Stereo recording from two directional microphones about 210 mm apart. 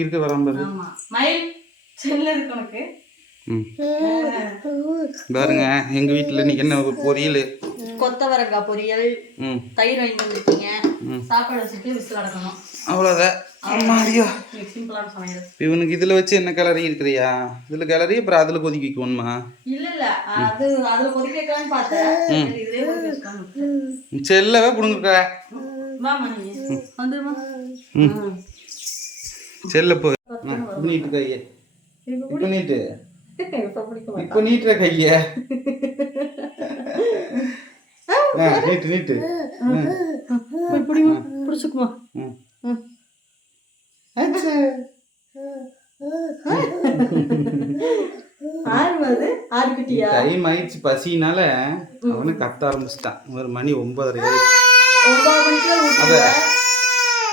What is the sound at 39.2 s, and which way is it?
Speech, 10° left (ahead or behind).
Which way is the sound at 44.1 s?
20° right (ahead or behind).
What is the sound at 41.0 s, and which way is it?
Speech, 25° left (ahead or behind).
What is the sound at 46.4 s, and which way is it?
Speech, 15° left (ahead or behind).